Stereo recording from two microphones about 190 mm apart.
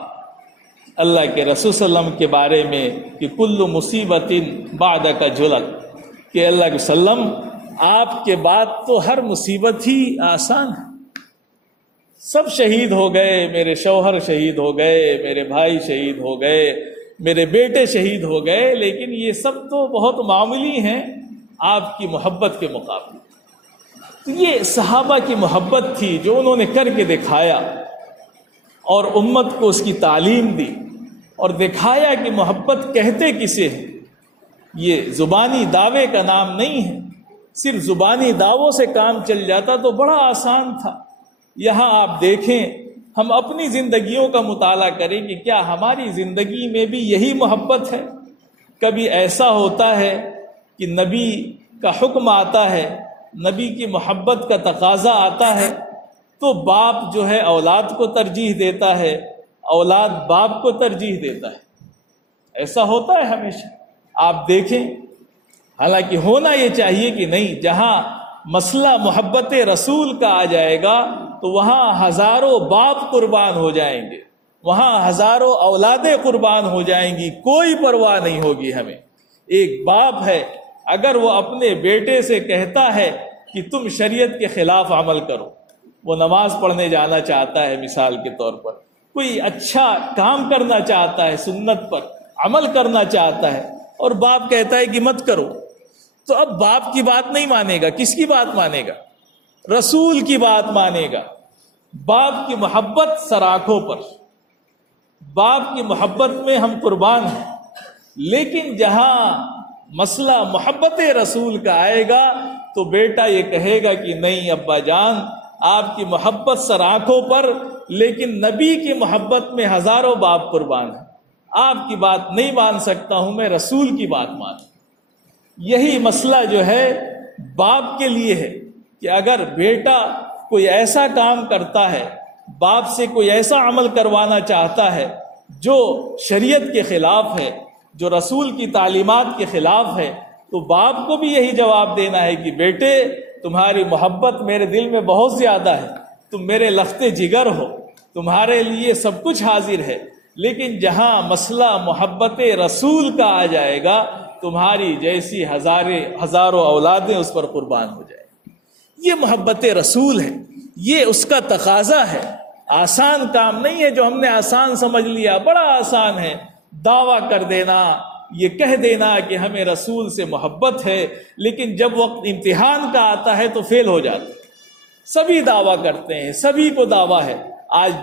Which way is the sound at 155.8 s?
40° right (ahead or behind).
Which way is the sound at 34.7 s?
35° right (ahead or behind).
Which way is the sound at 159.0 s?
50° right (ahead or behind).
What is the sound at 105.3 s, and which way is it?
A man's voice, 35° right (ahead or behind).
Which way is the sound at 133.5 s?
40° right (ahead or behind).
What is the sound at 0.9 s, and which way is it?
A man's voice, 35° right (ahead or behind).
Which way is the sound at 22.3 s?
35° right (ahead or behind).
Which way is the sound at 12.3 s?
40° right (ahead or behind).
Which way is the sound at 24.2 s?
30° right (ahead or behind).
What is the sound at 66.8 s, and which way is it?
A man's voice, 40° right (ahead or behind).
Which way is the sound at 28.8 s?
35° right (ahead or behind).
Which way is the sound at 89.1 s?
35° right (ahead or behind).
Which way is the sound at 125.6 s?
35° right (ahead or behind).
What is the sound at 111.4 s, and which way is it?
A man's voice, 50° right (ahead or behind).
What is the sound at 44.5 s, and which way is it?
A man's voice, 40° right (ahead or behind).